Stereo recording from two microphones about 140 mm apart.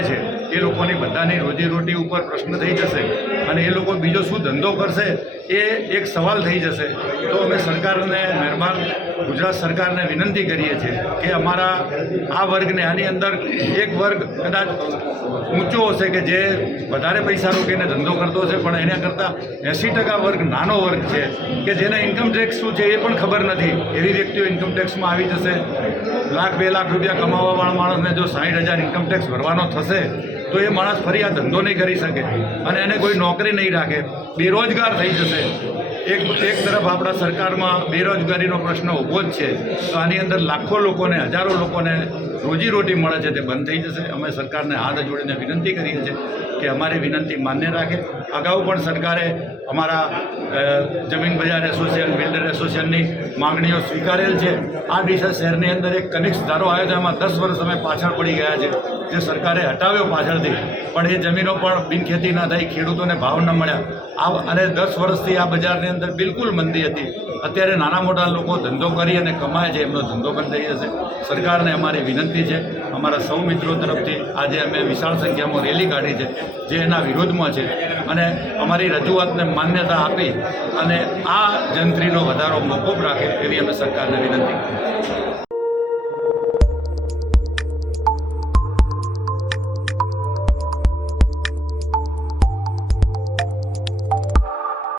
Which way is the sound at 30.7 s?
10° right (ahead or behind).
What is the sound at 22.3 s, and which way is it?
A man's voice, 15° right (ahead or behind).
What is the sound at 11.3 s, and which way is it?
A man's voice, 15° right (ahead or behind).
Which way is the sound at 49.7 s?
15° right (ahead or behind).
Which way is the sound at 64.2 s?
10° right (ahead or behind).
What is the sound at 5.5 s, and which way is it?
A man's voice, 15° right (ahead or behind).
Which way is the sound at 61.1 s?
10° right (ahead or behind).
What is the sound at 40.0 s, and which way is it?
A man's voice, 15° right (ahead or behind).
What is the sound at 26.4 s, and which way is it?
A man's voice, 15° right (ahead or behind).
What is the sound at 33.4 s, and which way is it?
A man's voice, 10° right (ahead or behind).